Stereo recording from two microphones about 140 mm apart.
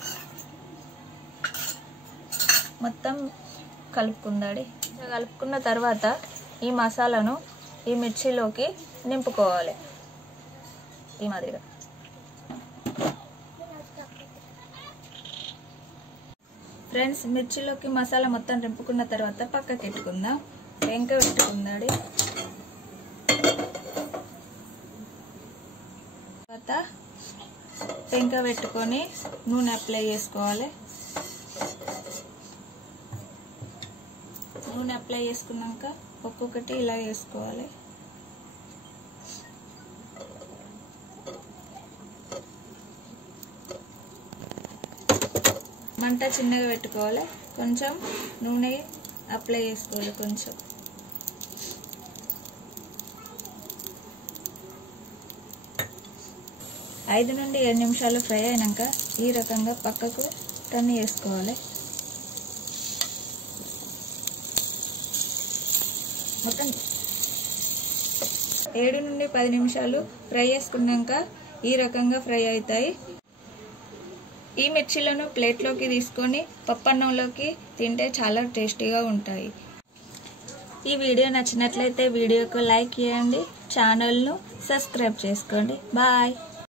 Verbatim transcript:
మొత్తం కలుపుకుందాడి. కలుపుకున్న తర్వాత ఈ మసాలాను ఈ మిర్చిలోకి నింపుకోవాలి. ఈ మాదిరిగా ఫ్రెండ్స్, మిర్చిలోకి మసాలా మొత్తం నింపుకున్న తర్వాత పక్కకి పెట్టుకుందాం. వెంక పెట్టుకుందాడి. తర్వాత పెంక పెట్టుకొని నూనె అప్లై చేసుకోవాలి. నూనె అప్లై చేసుకున్నాక ఒక్కొక్కటి ఇలా వేసుకోవాలి. మంట చిన్నగా పెట్టుకోవాలి. కొంచెం నూనె అప్లై చేసుకోవాలి. కొంచెం ఐదు నుండి ఏడు నిమిషాలు ఫ్రై అయినాక ఈ రకంగా పక్కకు టర్న్ చేసుకోవాలి. మొత్తం ఏడు నుండి పది నిమిషాలు ఫ్రై చేసుకున్నాక ఈ రకంగా ఫ్రై అవుతాయి. ఈ మిర్చిలను ప్లేట్లోకి తీసుకొని పప్పన్నంలోకి తింటే చాలా టేస్టీగా ఉంటాయి. ఈ వీడియో నచ్చినట్లయితే వీడియోకు లైక్ చేయండి, ఛానల్ను సబ్స్క్రైబ్ చేసుకోండి. బాయ్.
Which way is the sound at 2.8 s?
5° right (ahead or behind).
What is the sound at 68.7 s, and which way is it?
A woman's voice, 75° left (ahead or behind).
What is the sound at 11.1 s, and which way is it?
Speech, 5° left (ahead or behind).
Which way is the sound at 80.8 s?
50° left (ahead or behind).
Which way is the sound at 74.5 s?
70° left (ahead or behind).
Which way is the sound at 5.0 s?
Centre (ahead or behind).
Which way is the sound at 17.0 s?
50° left (ahead or behind).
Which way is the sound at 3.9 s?
15° right (ahead or behind).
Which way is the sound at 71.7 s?
65° left (ahead or behind).